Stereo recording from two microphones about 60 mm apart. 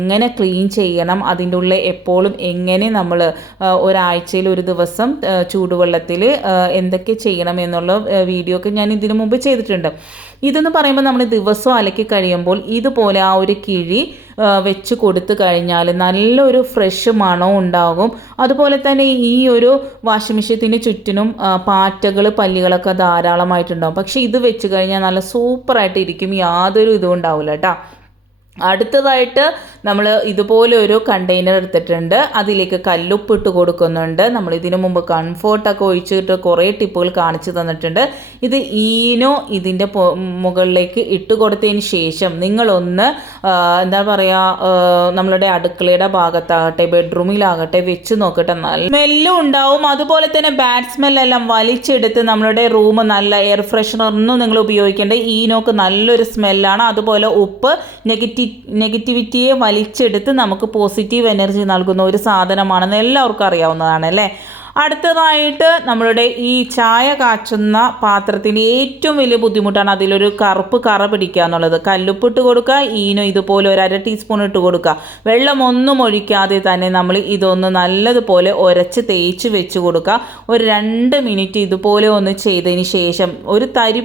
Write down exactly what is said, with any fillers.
എങ്ങനെ ക്ലീൻ ചെയ്യണം, അതിൻ്റെ ഉള്ളിൽ എപ്പോഴും എങ്ങനെ നമ്മൾ ഒരാഴ്ചയിൽ ഒരു ദിവസം ചൂടുവെള്ളത്തിൽ എന്തൊക്കെ ചെയ്യണം എന്നുള്ള വീഡിയോ ഒക്കെ ഞാൻ ഇതിനു മുമ്പ് ചെയ്തിട്ടുണ്ട്. ഇതെന്ന് പറയുമ്പോൾ നമ്മൾ ദിവസവും അലക്കി കഴിയുമ്പോൾ ഇതുപോലെ ആ ഒരു കിഴി വെച്ച് കൊടുത്തു കഴിഞ്ഞാൽ നല്ലൊരു ഫ്രഷ് മണവും ഉണ്ടാകും. അതുപോലെ തന്നെ ഈ ഒരു വാഷിംഗ് മെഷീന് ചുറ്റിനും പാറ്റകൾ പല്ലികളൊക്കെ ധാരാളമായിട്ടുണ്ടാകും. പക്ഷേ ഇത് വെച്ച് കഴിഞ്ഞാൽ നല്ല സൂപ്പറായിട്ട് ഇരിക്കും, യാതൊരു ഇതും ഉണ്ടാവില്ല കേട്ടോ. അടുത്തതായിട്ട് നമ്മൾ ഇതുപോലെ ഒരു കണ്ടെയ്നർ എടുത്തിട്ടുണ്ട്, അതിലേക്ക് കല്ലുപ്പിട്ട് കൊടുക്കുന്നുണ്ട്. നമ്മൾ ഇതിനു മുമ്പ് കംഫോർട്ടൊക്കെ ഒഴിച്ചിട്ട് കുറേ ടിപ്പുകൾ കാണിച്ചു തന്നിട്ടുണ്ട്. ഇത് ഈനോ ഇതിൻ്റെ മുകളിലേക്ക് ഇട്ട് കൊടുത്തതിന് ശേഷം നിങ്ങളൊന്ന് എന്താ പറയുക, നമ്മളുടെ അടുക്കളയുടെ ഭാഗത്താകട്ടെ ബെഡ്റൂമിലാകട്ടെ വെച്ച് നോക്കട്ടെ, നല്ല സ്മെല്ലും ഉണ്ടാവും. അതുപോലെ തന്നെ ബാഡ് സ്മെല്ലെല്ലാം വലിച്ചെടുത്ത് നമ്മളുടെ റൂം നല്ല എയർ ഫ്രഷ്നറൊന്നും നിങ്ങൾ ഉപയോഗിക്കേണ്ട. ഈനോക്ക് നല്ലൊരു സ്മെല്ലാണ്. അതുപോലെ ഉപ്പ് നെഗറ്റീവ് നെഗറ്റിവിറ്റിയെ വലിച്ചെടുത്ത് നമുക്ക് പോസിറ്റീവ് എനർജി നൽകുന്ന ഒരു സാധനമാണെന്ന് എല്ലാവർക്കും അറിയാവുന്നതാണ് അല്ലേ. അടുത്തതായിട്ട് നമ്മളുടെ ഈ ചായ കാച്ചുന്ന പാത്രത്തിൻ്റെ ഏറ്റവും വലിയ ബുദ്ധിമുട്ടാണ് അതിലൊരു കറുപ്പ് കറ പിടിക്കുക എന്നുള്ളത്. കല്ലുപ്പിട്ട് കൊടുക്കുക, ഈനോ ഇതുപോലെ ഒരു അര ടീസ്പൂൺ ഇട്ട് കൊടുക്കുക. വെള്ളമൊന്നും ഒഴിക്കാതെ തന്നെ നമ്മൾ ഇതൊന്ന് നല്ലതുപോലെ ഉരച്ച് തേച്ച് വെച്ച് കൊടുക്കുക. ഒരു രണ്ട് മിനിറ്റ് ഇതുപോലെ ഒന്ന് ചെയ്തതിന് ശേഷം ഒരു തരി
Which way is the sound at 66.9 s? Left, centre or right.
Right.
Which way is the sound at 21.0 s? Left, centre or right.
Right.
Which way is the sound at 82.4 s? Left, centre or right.
Right.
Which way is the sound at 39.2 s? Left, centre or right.
Right.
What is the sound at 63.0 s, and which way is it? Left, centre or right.
Speech, right.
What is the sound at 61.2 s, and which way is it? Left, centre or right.
Speech, right.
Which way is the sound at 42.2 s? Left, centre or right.
Right.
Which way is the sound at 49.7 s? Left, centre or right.
Right.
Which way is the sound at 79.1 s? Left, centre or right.
Right.